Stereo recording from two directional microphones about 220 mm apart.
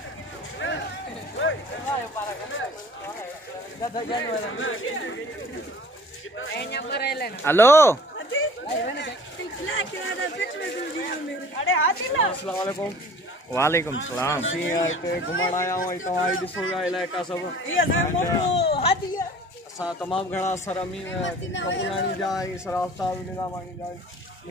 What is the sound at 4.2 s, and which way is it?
Speech, 65° left (ahead or behind).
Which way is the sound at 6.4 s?
50° left (ahead or behind).